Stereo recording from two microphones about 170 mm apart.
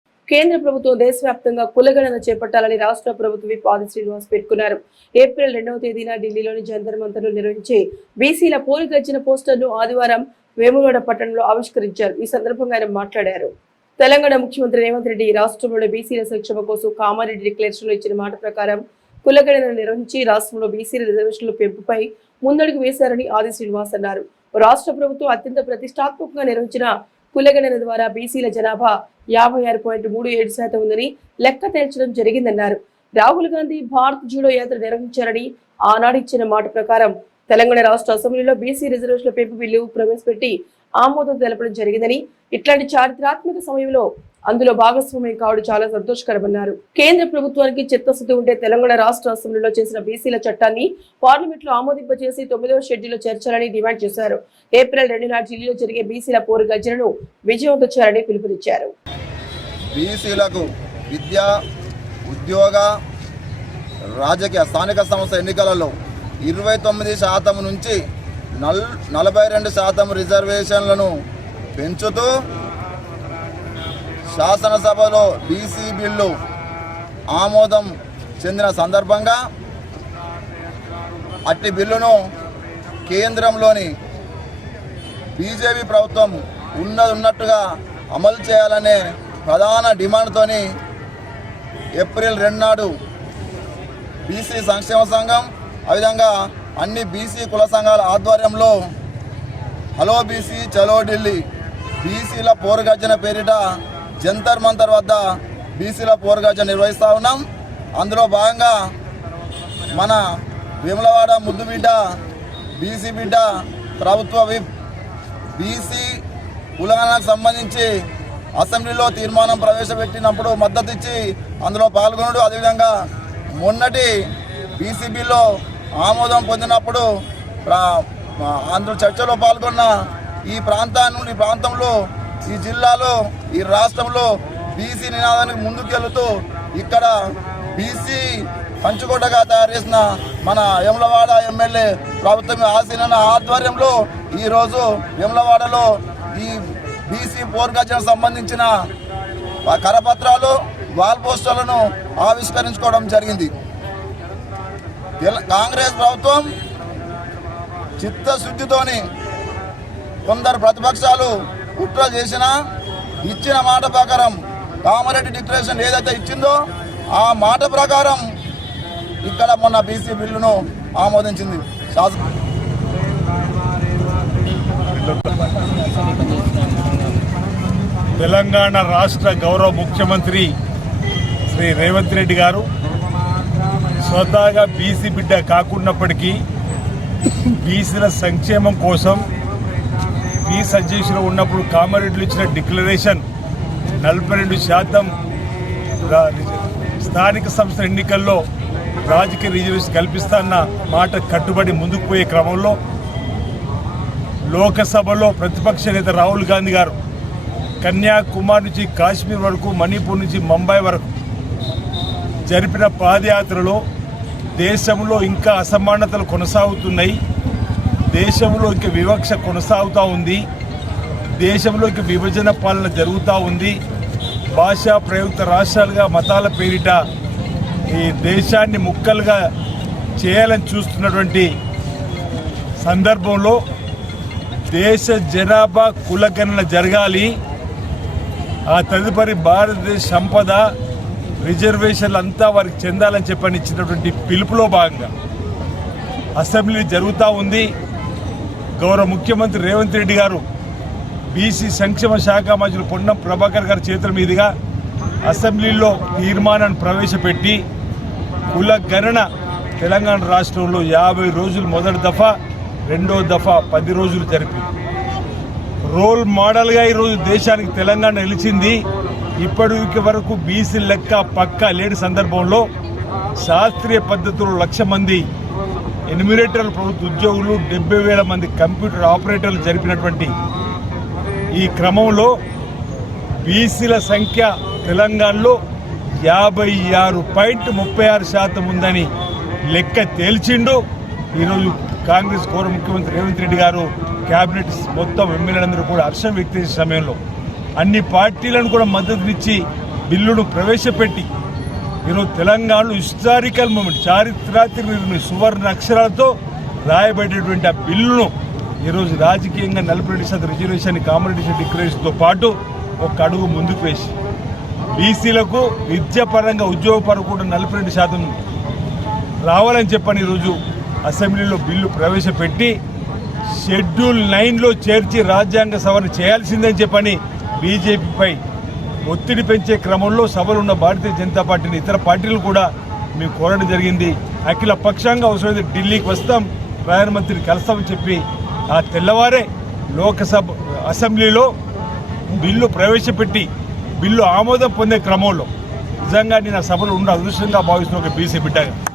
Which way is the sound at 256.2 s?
5° right (ahead or behind).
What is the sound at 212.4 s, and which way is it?
Speech, 5° right (ahead or behind).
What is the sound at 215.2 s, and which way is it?
Speech, centre (ahead or behind).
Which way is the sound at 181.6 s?
Centre (ahead or behind).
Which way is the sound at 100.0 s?
Centre (ahead or behind).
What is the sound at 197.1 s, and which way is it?
A man's voice, centre (ahead or behind).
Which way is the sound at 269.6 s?
15° right (ahead or behind).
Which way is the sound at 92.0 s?
Centre (ahead or behind).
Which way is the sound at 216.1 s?
10° right (ahead or behind).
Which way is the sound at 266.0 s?
15° right (ahead or behind).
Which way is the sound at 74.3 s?
5° right (ahead or behind).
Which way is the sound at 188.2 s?
Centre (ahead or behind).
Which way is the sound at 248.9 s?
Centre (ahead or behind).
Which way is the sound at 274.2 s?
15° right (ahead or behind).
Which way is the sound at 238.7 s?
5° right (ahead or behind).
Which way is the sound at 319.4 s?
5° right (ahead or behind).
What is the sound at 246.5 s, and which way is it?
Speech, centre (ahead or behind).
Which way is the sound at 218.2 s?
5° right (ahead or behind).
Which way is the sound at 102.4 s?
Centre (ahead or behind).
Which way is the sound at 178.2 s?
Centre (ahead or behind).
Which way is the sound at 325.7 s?
5° right (ahead or behind).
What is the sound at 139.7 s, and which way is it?
Speech, centre (ahead or behind).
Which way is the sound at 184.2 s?
Centre (ahead or behind).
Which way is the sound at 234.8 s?
5° right (ahead or behind).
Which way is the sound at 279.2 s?
5° right (ahead or behind).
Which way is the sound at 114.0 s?
Centre (ahead or behind).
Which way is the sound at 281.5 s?
Centre (ahead or behind).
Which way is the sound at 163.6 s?
Centre (ahead or behind).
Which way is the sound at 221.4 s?
5° right (ahead or behind).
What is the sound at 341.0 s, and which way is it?
Speech, 5° right (ahead or behind).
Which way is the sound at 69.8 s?
Centre (ahead or behind).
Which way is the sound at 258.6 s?
5° right (ahead or behind).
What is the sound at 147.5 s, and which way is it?
Speech, 5° right (ahead or behind).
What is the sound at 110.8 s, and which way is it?
A man's voice, centre (ahead or behind).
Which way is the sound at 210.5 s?
Centre (ahead or behind).